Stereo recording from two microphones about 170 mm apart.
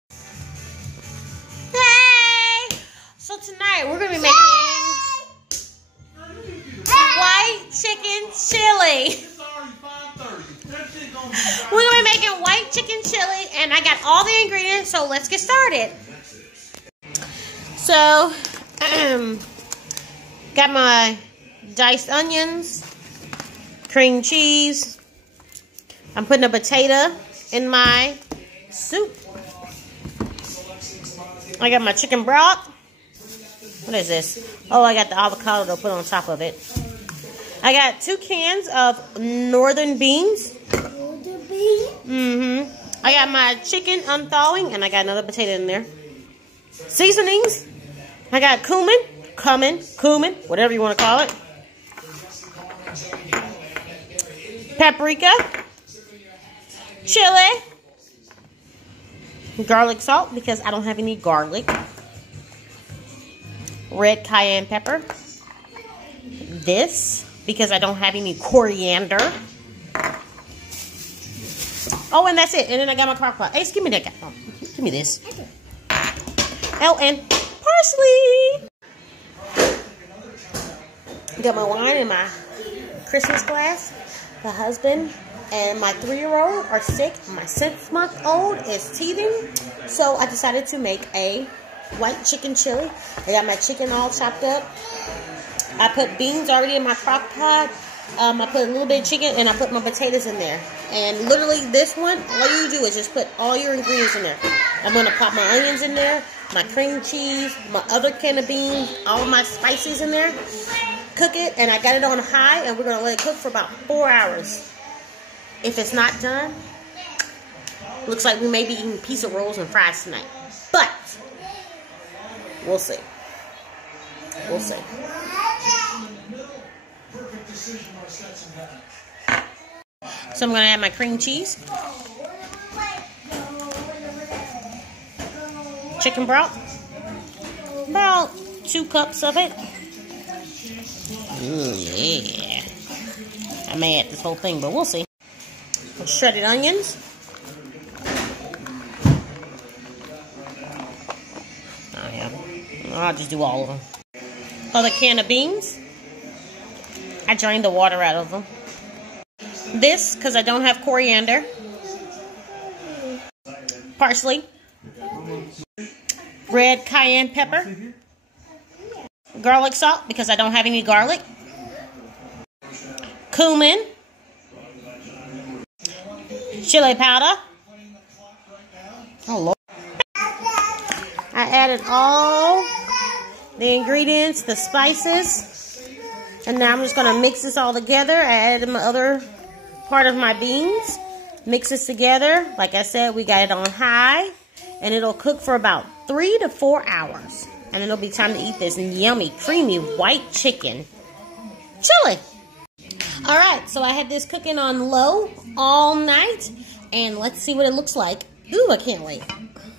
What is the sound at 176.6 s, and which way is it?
A woman's voice, 5° right (ahead or behind).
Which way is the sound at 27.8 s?
Centre (ahead or behind).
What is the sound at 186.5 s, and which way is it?
Speech, 15° right (ahead or behind).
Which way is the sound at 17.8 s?
30° right (ahead or behind).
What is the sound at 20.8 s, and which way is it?
Speech, 20° right (ahead or behind).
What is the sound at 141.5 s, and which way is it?
A woman's voice, 5° right (ahead or behind).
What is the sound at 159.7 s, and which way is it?
A woman's voice, 10° right (ahead or behind).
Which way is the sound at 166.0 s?
10° right (ahead or behind).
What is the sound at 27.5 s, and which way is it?
A woman's voice, 15° right (ahead or behind).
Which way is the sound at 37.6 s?
10° right (ahead or behind).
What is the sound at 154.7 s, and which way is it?
A woman's voice, 5° right (ahead or behind).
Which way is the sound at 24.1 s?
15° right (ahead or behind).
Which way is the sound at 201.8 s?
20° right (ahead or behind).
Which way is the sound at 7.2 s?
Centre (ahead or behind).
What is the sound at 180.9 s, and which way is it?
A child's voice, 15° right (ahead or behind).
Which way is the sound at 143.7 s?
10° right (ahead or behind).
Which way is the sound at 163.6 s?
10° right (ahead or behind).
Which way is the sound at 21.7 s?
Centre (ahead or behind).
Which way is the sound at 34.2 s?
10° right (ahead or behind).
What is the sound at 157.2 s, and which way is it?
A woman's voice, 10° right (ahead or behind).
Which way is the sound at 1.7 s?
Centre (ahead or behind).